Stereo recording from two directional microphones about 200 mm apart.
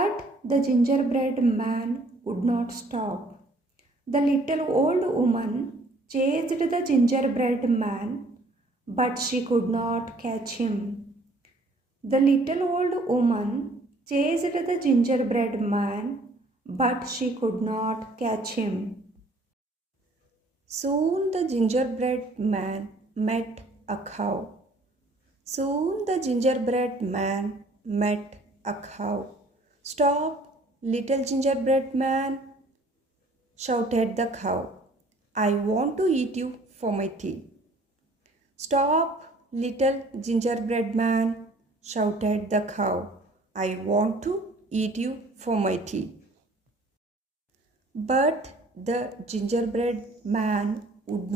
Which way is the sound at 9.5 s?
25° right (ahead or behind).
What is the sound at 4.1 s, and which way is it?
A woman's voice, 45° right (ahead or behind).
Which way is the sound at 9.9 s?
45° right (ahead or behind).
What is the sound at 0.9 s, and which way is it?
A woman's voice, 40° right (ahead or behind).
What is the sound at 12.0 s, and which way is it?
A woman's voice, 45° right (ahead or behind).